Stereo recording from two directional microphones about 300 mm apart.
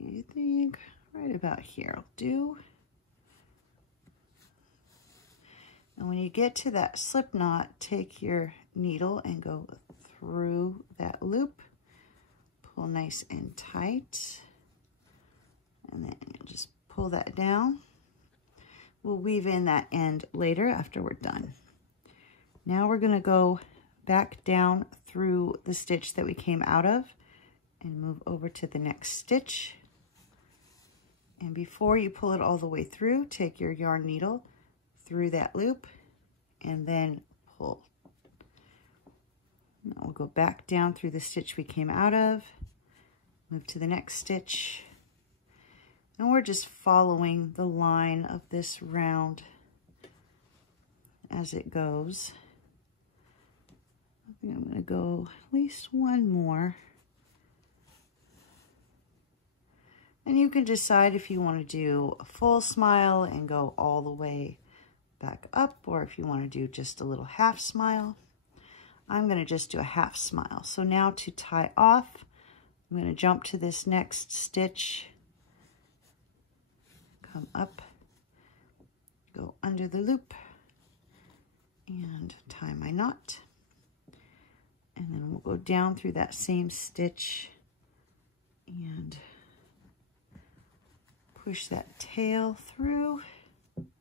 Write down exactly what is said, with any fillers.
you think right about here will do. And when you get to that slip knot, take your needle and go through that loop, pull nice and tight, and then you'll just pull that down. We'll weave in that end later after we're done. Now we're going to go back down through the stitch that we came out of and move over to the next stitch. And before you pull it all the way through, take your yarn needle through that loop and then pull. Now we'll go back down through the stitch we came out of, move to the next stitch, and we're just following the line of this round as it goes. I think I'm going to go at least one more. And you can decide if you want to do a full smile and go all the way back up, or if you want to do just a little half smile. I'm going to just do a half smile. So now to tie off, I'm going to jump to this next stitch, come up, go under the loop, and tie my knot. And then we'll go down through that same stitch and push that tail through.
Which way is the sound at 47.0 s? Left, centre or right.
Left.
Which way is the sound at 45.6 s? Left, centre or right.
Left.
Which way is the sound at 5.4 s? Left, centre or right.
Left.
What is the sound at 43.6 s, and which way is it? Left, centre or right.
Speech, left.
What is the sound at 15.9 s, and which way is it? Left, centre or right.
Speech, left.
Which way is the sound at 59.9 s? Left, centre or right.
Left.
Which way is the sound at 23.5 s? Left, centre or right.
Left.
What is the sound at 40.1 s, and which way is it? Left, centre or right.
Speech, left.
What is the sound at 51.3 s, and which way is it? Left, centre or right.
A woman's voice, left.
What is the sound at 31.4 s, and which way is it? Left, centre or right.
Speech, left.